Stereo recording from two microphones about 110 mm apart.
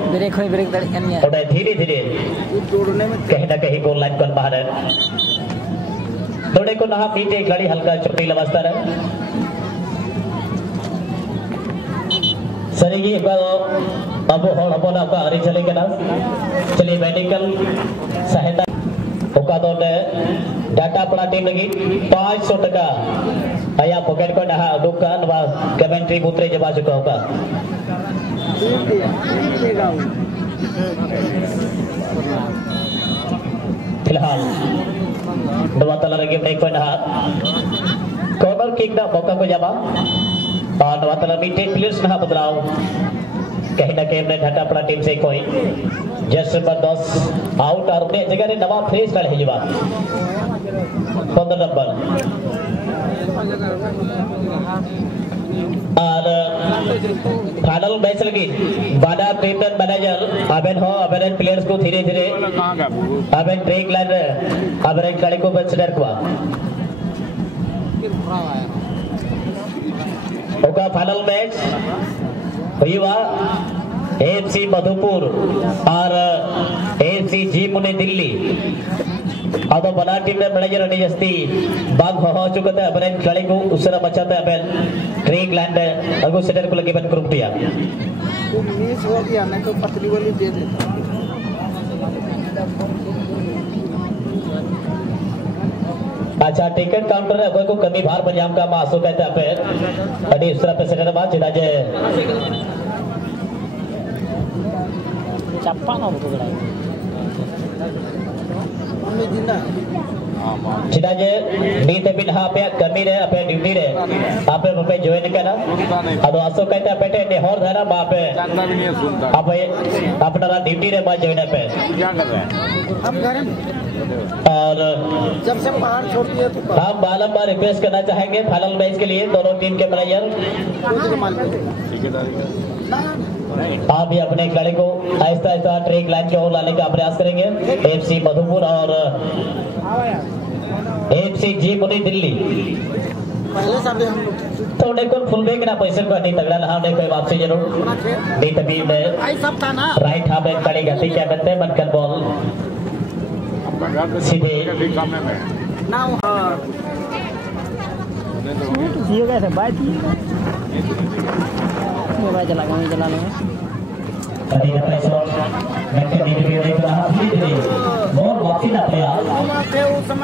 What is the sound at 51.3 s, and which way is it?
A man's voice, 40° left (ahead or behind).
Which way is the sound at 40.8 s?
35° left (ahead or behind).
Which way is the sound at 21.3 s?
40° left (ahead or behind).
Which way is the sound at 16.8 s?
40° left (ahead or behind).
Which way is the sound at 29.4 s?
35° left (ahead or behind).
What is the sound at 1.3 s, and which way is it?
A man's voice, 30° left (ahead or behind).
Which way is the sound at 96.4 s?
40° left (ahead or behind).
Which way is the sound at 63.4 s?
35° left (ahead or behind).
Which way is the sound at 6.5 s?
30° left (ahead or behind).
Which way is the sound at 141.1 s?
40° left (ahead or behind).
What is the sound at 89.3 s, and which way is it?
A man's voice, 35° left (ahead or behind).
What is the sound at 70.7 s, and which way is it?
A man's voice, 30° left (ahead or behind).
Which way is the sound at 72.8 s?
30° left (ahead or behind).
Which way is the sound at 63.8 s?
35° left (ahead or behind).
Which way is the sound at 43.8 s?
35° left (ahead or behind).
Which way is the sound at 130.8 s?
40° right (ahead or behind).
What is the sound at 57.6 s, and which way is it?
A man's voice, 40° left (ahead or behind).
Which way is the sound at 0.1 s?
10° right (ahead or behind).